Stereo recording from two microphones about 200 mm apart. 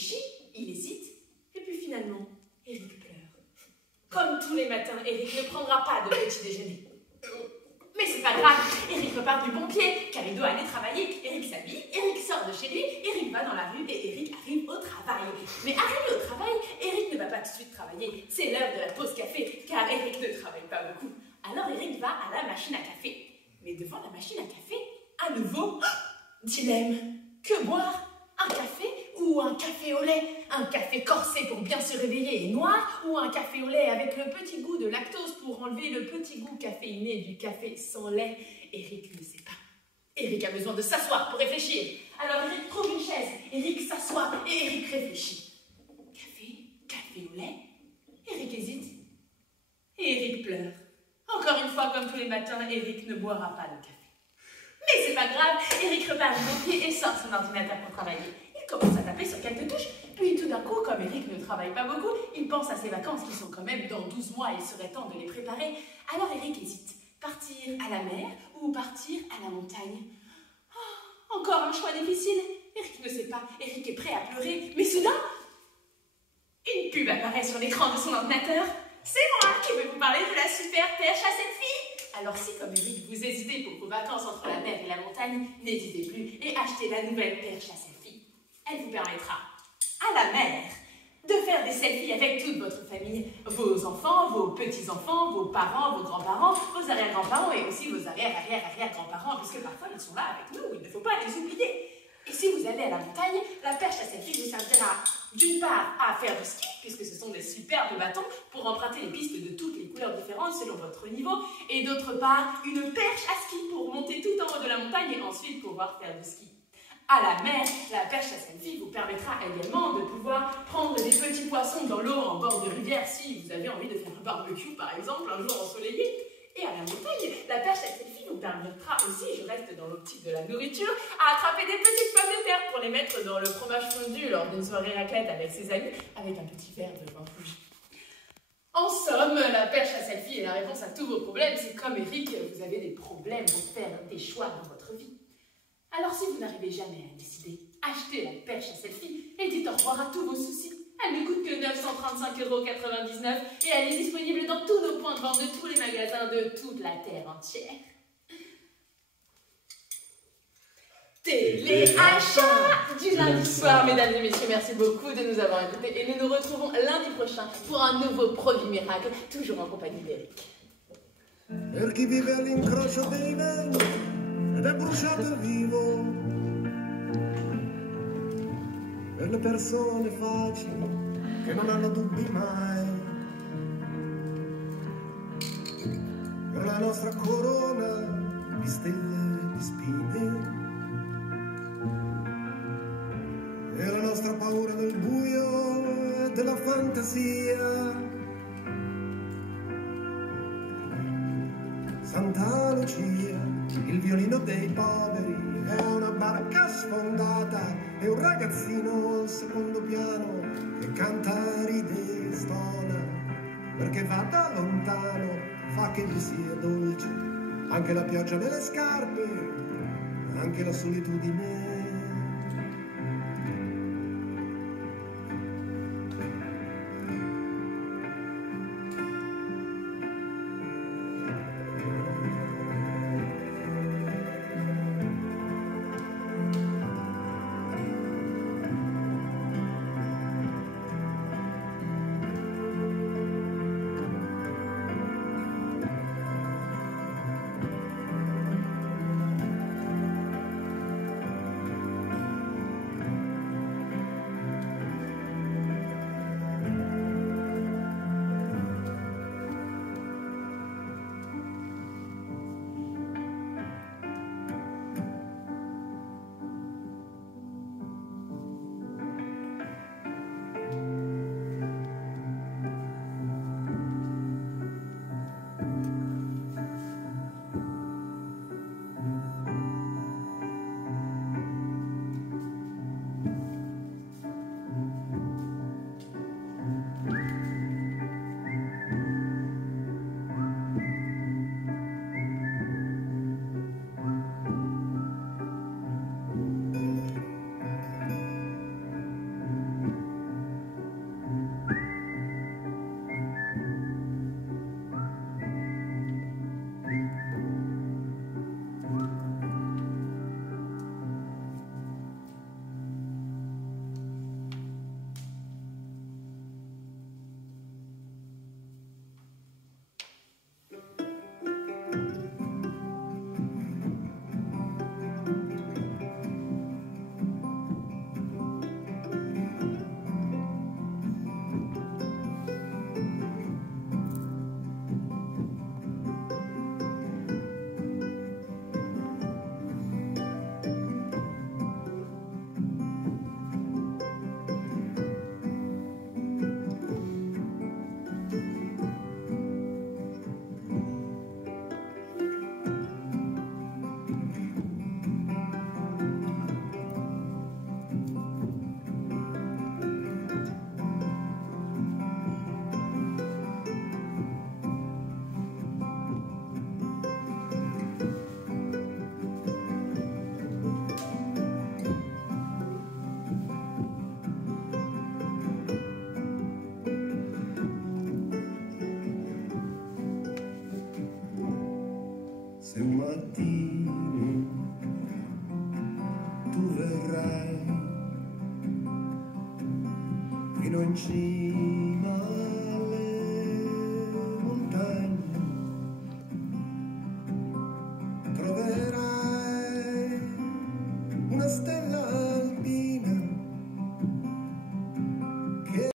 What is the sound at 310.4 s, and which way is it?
Music, 50° left (ahead or behind).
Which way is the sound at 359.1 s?
45° left (ahead or behind).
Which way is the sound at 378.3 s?
40° left (ahead or behind).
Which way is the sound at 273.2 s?
45° left (ahead or behind).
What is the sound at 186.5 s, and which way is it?
Music, 45° left (ahead or behind).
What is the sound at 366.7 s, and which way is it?
Music, 45° left (ahead or behind).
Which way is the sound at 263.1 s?
45° left (ahead or behind).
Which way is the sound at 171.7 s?
45° left (ahead or behind).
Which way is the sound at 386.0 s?
45° left (ahead or behind).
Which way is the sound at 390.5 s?
45° left (ahead or behind).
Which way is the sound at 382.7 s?
40° left (ahead or behind).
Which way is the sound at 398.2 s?
45° left (ahead or behind).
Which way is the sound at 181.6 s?
45° left (ahead or behind).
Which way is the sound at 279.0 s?
45° left (ahead or behind).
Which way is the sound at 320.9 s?
45° left (ahead or behind).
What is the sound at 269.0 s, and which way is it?
Music, 50° left (ahead or behind).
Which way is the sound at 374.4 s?
45° left (ahead or behind).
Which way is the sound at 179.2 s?
45° left (ahead or behind).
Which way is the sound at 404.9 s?
45° left (ahead or behind).